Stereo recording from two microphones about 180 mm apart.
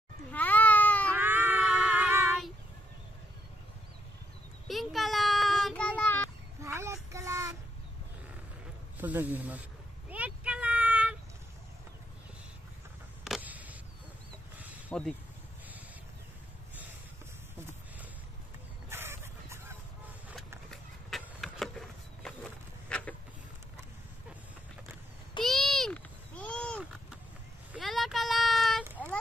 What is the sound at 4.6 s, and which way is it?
Child singing, centre (ahead or behind).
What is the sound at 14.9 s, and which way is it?
Speech, 5° left (ahead or behind).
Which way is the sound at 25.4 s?
Centre (ahead or behind).